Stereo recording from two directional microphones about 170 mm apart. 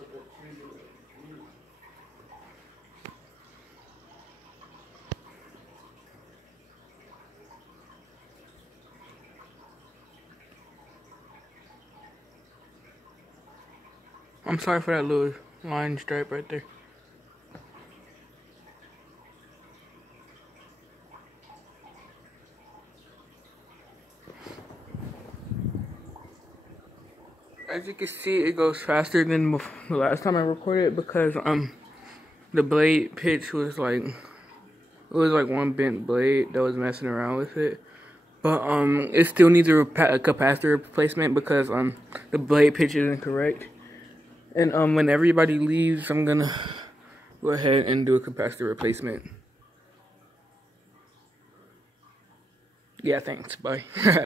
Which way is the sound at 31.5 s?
Centre (ahead or behind).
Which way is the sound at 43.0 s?
10° left (ahead or behind).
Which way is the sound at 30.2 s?
25° left (ahead or behind).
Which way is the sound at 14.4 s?
5° right (ahead or behind).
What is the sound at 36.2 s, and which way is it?
Speech, 10° right (ahead or behind).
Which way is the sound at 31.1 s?
10° left (ahead or behind).